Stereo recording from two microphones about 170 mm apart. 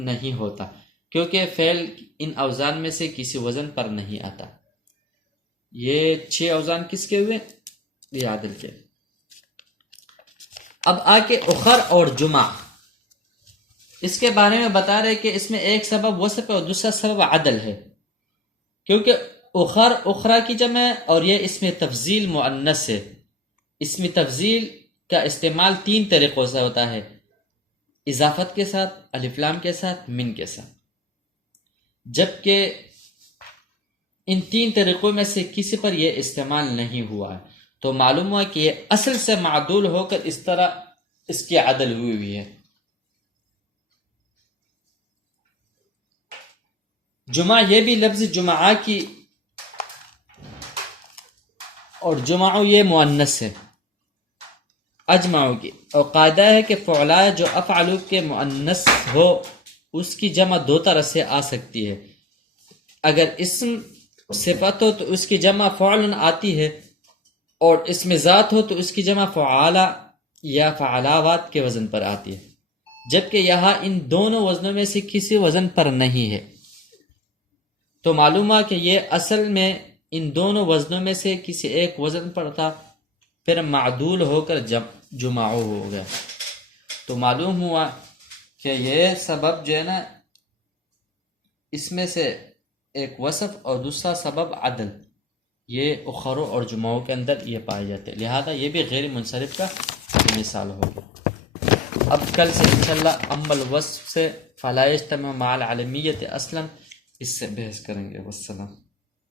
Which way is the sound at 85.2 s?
45° left (ahead or behind).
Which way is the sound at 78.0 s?
50° left (ahead or behind).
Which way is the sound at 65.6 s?
45° left (ahead or behind).